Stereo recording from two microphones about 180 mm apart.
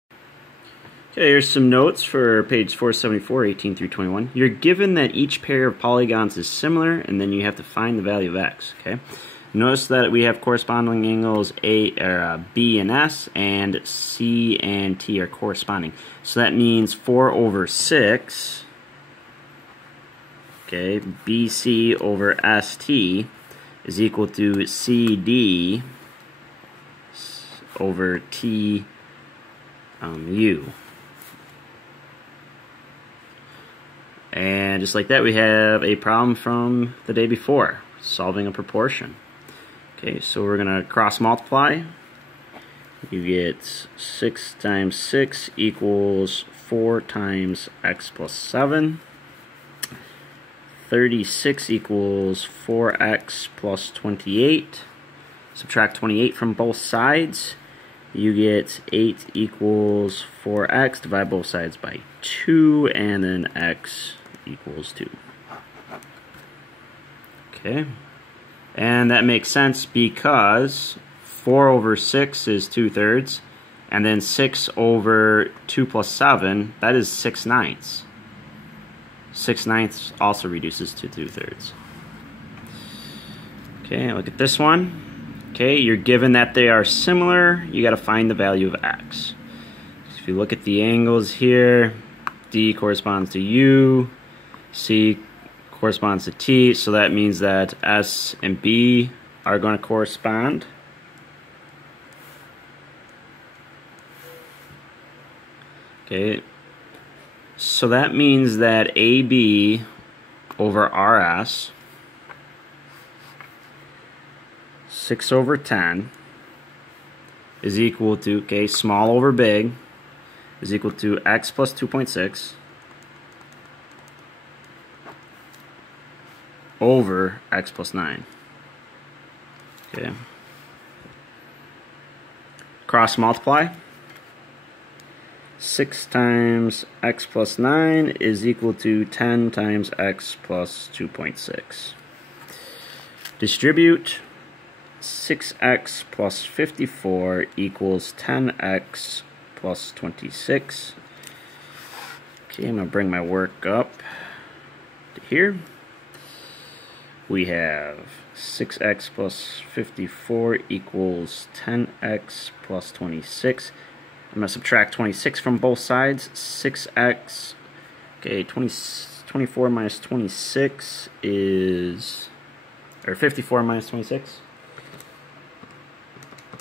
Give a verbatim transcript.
Okay, here's some notes for page four seventy-four, eighteen through twenty-one. You're given that each pair of polygons is similar, and then you have to find the value of x. Okay. Notice that we have corresponding angles A or uh, B and S, and C and T are corresponding. So that means four over six. Okay, B C over S T is equal to C D over T um, U. And just like that, we have a problem from the day before, solving a proportion. Okay, so we're going to cross multiply. You get six times six equals four times x plus seven. thirty-six equals four x plus twenty-eight. Subtract twenty-eight from both sides. You get eight equals four x. Divide both sides by two, and then x equals two. Okay. And that makes sense because four over six is two thirds, and then six over two plus seven, that is six ninths. six ninths also reduces to two thirds. Okay, look at this one. Okay, you're given that they are similar, you got to find the value of x. If you look at the angles here, D corresponds to U, C corresponds to T, so that means that S and B are going to correspond. Okay, so that means that A B over R S, six over ten, is equal to, okay, small over big, is equal to x plus two point six over x plus nine. Okay. Cross multiply. six times x plus nine is equal to ten times x plus two point six. Distribute. six x plus fifty-four equals ten x plus twenty-six. Okay, I'm going to bring my work up to here. We have six x plus fifty-four equals ten x plus twenty-six. I'm going to subtract twenty-six from both sides. six x, okay, twenty, twenty-four minus twenty-six is, or fifty-four minus twenty-six.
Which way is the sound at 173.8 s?
40° left (ahead or behind).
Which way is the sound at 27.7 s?
5° left (ahead or behind).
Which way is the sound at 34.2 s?
10° left (ahead or behind).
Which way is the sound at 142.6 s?
10° left (ahead or behind).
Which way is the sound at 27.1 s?
20° right (ahead or behind).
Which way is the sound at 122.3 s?
15° right (ahead or behind).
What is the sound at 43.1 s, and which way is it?
Speech, 5° left (ahead or behind).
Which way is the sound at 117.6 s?
10° left (ahead or behind).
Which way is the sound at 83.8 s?
10° left (ahead or behind).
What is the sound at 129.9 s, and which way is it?
Speech, 5° left (ahead or behind).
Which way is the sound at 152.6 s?
Centre (ahead or behind).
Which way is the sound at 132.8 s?
5° left (ahead or behind).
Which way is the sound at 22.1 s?
5° left (ahead or behind).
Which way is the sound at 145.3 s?
5° left (ahead or behind).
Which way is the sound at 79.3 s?
10° left (ahead or behind).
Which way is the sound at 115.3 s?
5° left (ahead or behind).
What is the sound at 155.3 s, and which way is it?
Speech, 5° left (ahead or behind).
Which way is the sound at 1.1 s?
10° left (ahead or behind).